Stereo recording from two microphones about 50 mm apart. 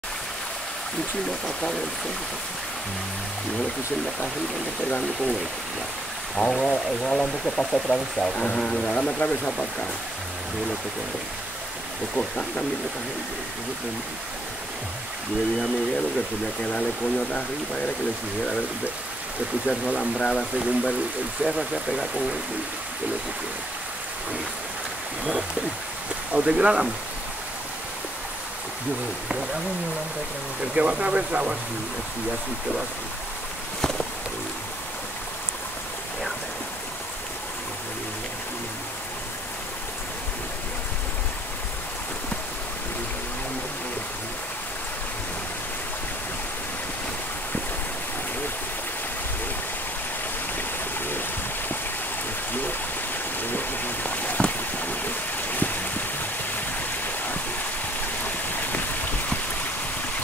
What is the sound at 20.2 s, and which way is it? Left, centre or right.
Speech, centre.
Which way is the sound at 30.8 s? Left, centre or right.
Right.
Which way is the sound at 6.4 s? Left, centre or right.
Left.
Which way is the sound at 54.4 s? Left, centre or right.
Left.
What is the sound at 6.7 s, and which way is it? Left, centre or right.
Speech, centre.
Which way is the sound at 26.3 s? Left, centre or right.
Centre.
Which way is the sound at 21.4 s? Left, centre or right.
Centre.